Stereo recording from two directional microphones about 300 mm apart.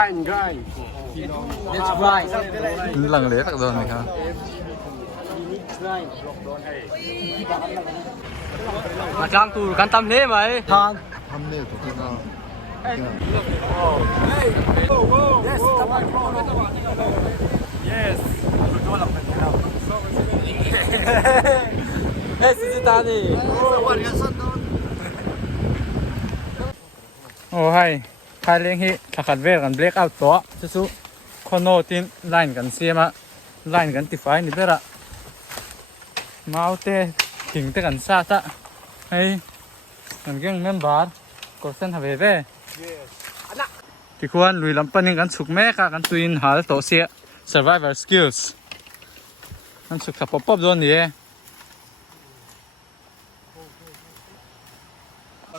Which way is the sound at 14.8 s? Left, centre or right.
Centre.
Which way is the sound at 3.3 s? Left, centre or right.
Centre.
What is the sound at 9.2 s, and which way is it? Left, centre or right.
Speech, centre.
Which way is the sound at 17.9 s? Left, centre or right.
Centre.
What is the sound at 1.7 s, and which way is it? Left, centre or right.
Speech, centre.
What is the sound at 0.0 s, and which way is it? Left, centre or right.
Speech, centre.